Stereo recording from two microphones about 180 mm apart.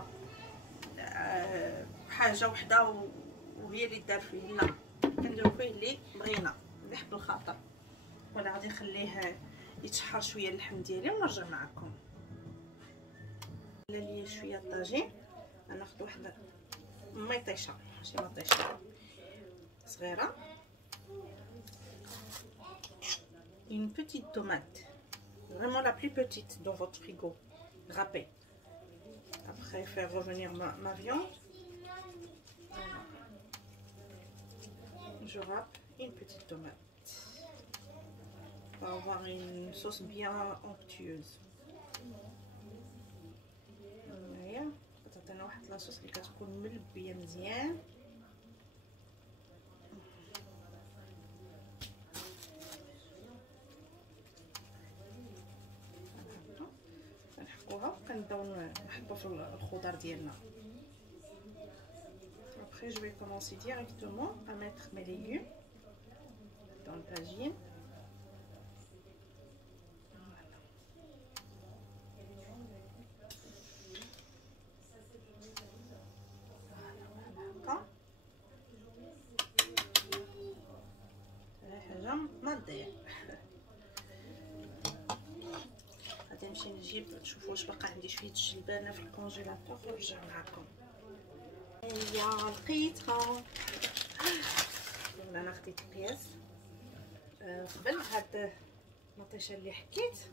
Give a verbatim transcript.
حاجه وحده وهي اللي دار فيه، لا كنديرو فيه اللي بغينا اللي حب الخاطر. ولا غادي نخليه يتشحر شويه اللحم ديالي ونرجع معكم. ليا شويه الطاجين، غناخذ واحد ميطيشه ماشي مطيشه صغيره، une petite tomate, vraiment la plus petite dans votre frigo, râpée. Après faire revenir ma, ma viande, voilà. Je râpe une petite tomate pour avoir une sauce bien onctueuse. هنايا كتعطينا واحد لاصوص اللي كتكون ملبيه مزيان. كنبداو نحطو في الخضر ديالنا. Après je vais commencer directement à mettre mes légumes dans le tagine. Voilà. Voilà. هذه حاجة ما تضيع. غادي نمشي نجيب نشوفوا واش باقا عندي شويه الجلبانه في الكونجيلاتور ونرجع معكم. هيا لقيتها. انا خديت القياس قبل هاد المطيشه اللي حكيت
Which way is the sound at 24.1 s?
75° left (ahead or behind).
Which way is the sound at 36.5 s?
65° left (ahead or behind).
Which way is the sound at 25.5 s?
70° left (ahead or behind).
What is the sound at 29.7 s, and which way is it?
Speech, 60° left (ahead or behind).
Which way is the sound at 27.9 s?
65° left (ahead or behind).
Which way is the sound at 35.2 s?
60° left (ahead or behind).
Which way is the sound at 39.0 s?
65° left (ahead or behind).